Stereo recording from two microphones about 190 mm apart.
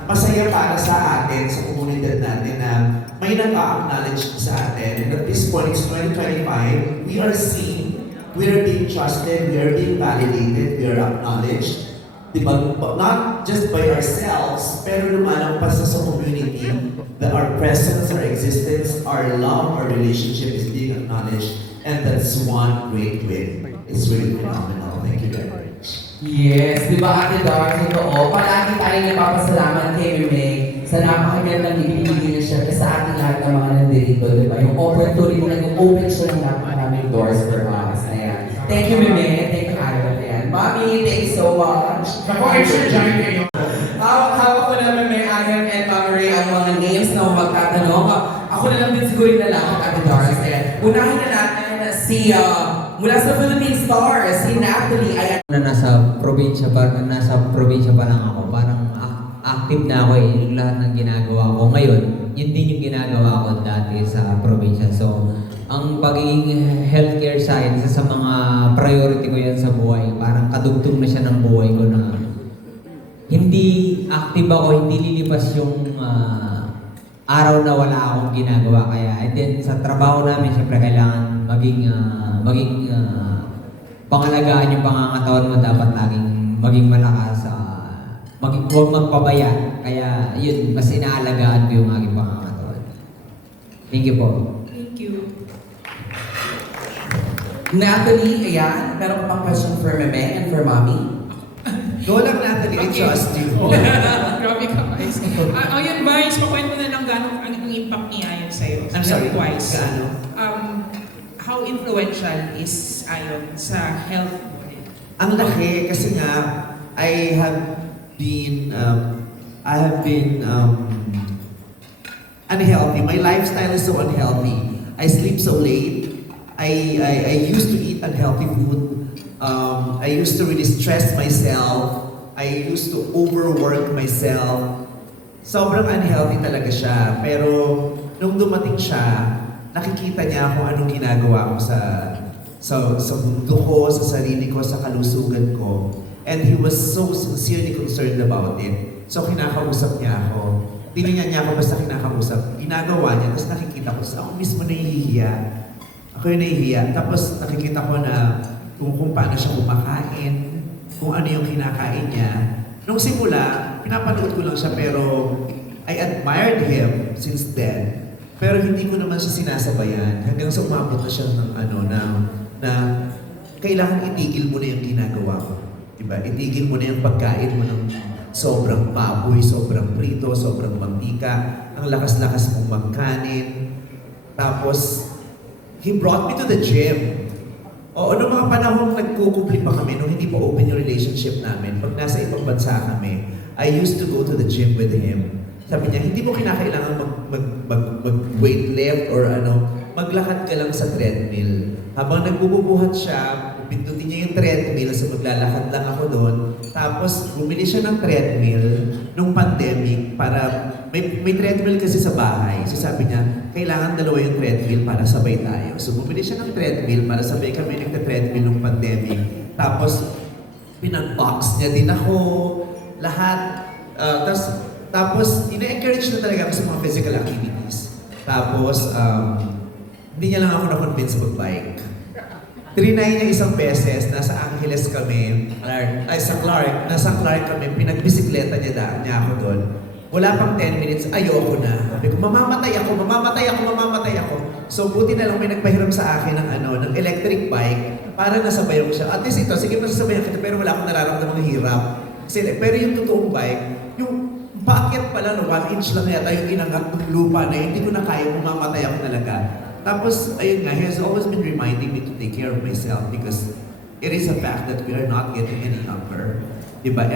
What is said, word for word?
Masaya para sa atin, sa komunidad natin na may nag-a-acknowledge sa atin. And at this point, it's twenty twenty-five, we are seen, we are being trusted, we are being validated, we are acknowledged. Diba? Not just by ourselves, pero lumalampas na sa community that our presence, our existence, our love, our relationship is being acknowledged. And that's one great win. It's really phenomenal. Thank you very much. Yes, di ba Ate Dar, totoo. Palagi tayong nagpapasalamat kay May sa napakagandang ibinigay niya siya sa ating lahat ng mga nandirito, di ba? Yung opportunity na nag-open siya ng napakaraming doors for us. Ayan. Thank you, May. Thank you, Ate. Ayan. Mami, thank you so much. Ako, sure, join kayo. Hawak ko naman May Ayan and Mami ang mga names na magtatanong. Ako na lang din siguro na lang, Ate Dar. Ayan. Unahin na natin si... Uh, Mula sa Philippine Stars, si Natalie, ayan. Na nasa probinsya pa, nasa probinsya pa lang ako, parang active na ako eh, yung lahat ng ginagawa ko. Ngayon, yun din yung ginagawa ko dati sa probinsya. So, ang pagiging healthcare side, isa sa mga priority ko yan sa buhay. Parang kadugtong na siya ng buhay ko na hindi active ako, hindi lilipas yung uh, araw na wala akong ginagawa. Kaya, and then sa trabaho namin, syempre kailangan maging uh, maging uh, pangalagaan yung pangangatawan mo, dapat laging maging malakas, uh, maging huwag magpabaya. Kaya yun, mas inaalagaan ko yung aking pangangatawan. Thank you po. Thank you. Natalie, ayan, meron pang question for Meme and for Mommy? Go lang, Natalie, I trust you. Grabe ka, Vice. Uh, ayun, Vice, pakwento na lang gano'ng ang impact ni Ayon sa'yo. I'm sorry, twice. Gano'n? Um, How influential is Ayon sa health? Ang laki kasi nga I have been um, I have been um, unhealthy. My lifestyle is so unhealthy. I sleep so late. I I, I used to eat unhealthy food. Um, I used to really stress myself. I used to overwork myself. Sobrang unhealthy talaga siya. Pero nung dumating siya, nakikita niya kung anong ginagawa ko sa sa, sa mundo ko, sa sarili ko, sa kalusugan ko. And he was so sincerely concerned about it. So kinakausap niya ako. Tinignan niya ako basta kinakausap. Ginagawa niya, tapos nakikita ko, ako mismo nahihiya. Ako yung nahihiya. Tapos nakikita ko na kung, kung paano siya kumakain, kung ano yung kinakain niya. Nung simula, pinapanood ko lang siya pero I admired him since then. Pero hindi ko naman siya sinasabayan hanggang sa umabot na siya ng ano na, na kailangan itigil mo na yung ginagawa ko. Diba? Itigil mo na yung pagkain mo ng sobrang baboy, sobrang prito, sobrang mantika, ang lakas-lakas mong magkanin. Tapos, he brought me to the gym. Oo, noong mga panahon nagkukupli pa kami, nung hindi pa open yung relationship namin, pag nasa ibang bansa kami, I used to go to the gym with him. Sabi niya, hindi mo kinakailangan mag, mag, mag, mag weight lift or ano, maglakad ka lang sa treadmill. Habang nagbububuhat siya, pindutin niya yung treadmill, so maglalakad lang ako doon. Tapos, bumili siya ng treadmill nung pandemic para, may, may treadmill kasi sa bahay. So sabi niya, kailangan dalawa yung treadmill para sabay tayo. So bumili siya ng treadmill para sabay kami nagta-treadmill nung pandemic. Tapos, pinag-box niya din ako, lahat. Uh, tapos, Tapos, ina-encourage na talaga ako sa mga physical activities. Tapos, um, hindi niya lang ako na-convince mag-bike. Trinay niya isang beses, nasa Angeles kami, Clark. ay sa Clark, nasa Clark kami, pinagbisikleta niya, da, niya ako doon. Wala pang ten minutes, ayoko na. Sabi ko, mamamatay ako, mamamatay ako, mamamatay ako. So, buti na lang may nagpahiram sa akin ng, ano, ng electric bike para nasabayan ko siya. At least ito, sige, masasabayan kita, pero wala akong nararamdamang hirap. Kasi, pero yung totoong bike, yung paakyat pala, no, one inch lang yata yung inangat ng lupa na hindi ko na kaya, mamamatay ako talaga. Tapos, ayun nga, he has always been reminding me to take care of myself because it is a fact that we are not getting any younger. Diba?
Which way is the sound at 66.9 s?
55° right (ahead or behind).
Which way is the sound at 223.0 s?
55° right (ahead or behind).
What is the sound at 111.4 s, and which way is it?
Speech, 55° right (ahead or behind).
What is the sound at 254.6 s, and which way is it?
A man's voice, 55° right (ahead or behind).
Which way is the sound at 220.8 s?
55° right (ahead or behind).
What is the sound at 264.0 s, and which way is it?
A man's voice, 55° right (ahead or behind).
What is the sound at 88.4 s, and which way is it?
Speech, 55° right (ahead or behind).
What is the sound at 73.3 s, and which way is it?
Speech, 55° right (ahead or behind).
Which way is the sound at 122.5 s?
55° right (ahead or behind).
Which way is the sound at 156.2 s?
55° right (ahead or behind).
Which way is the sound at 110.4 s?
55° right (ahead or behind).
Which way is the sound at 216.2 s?
55° right (ahead or behind).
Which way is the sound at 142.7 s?
55° right (ahead or behind).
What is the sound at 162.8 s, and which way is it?
A woman's voice, 55° right (ahead or behind).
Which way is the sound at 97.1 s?
65° right (ahead or behind).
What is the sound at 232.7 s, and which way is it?
A woman's voice, 55° right (ahead or behind).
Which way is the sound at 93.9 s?
55° right (ahead or behind).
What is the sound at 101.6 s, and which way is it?
A woman's voice, 55° right (ahead or behind).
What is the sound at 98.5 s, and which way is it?
A man's voice, 55° right (ahead or behind).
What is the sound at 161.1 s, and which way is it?
A man's voice, 55° right (ahead or behind).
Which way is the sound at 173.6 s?
55° right (ahead or behind).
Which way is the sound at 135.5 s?
60° right (ahead or behind).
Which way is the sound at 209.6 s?
55° right (ahead or behind).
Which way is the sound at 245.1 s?
55° right (ahead or behind).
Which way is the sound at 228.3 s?
55° right (ahead or behind).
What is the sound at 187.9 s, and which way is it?
A man's voice, 55° right (ahead or behind).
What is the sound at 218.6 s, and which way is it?
A man's voice, 55° right (ahead or behind).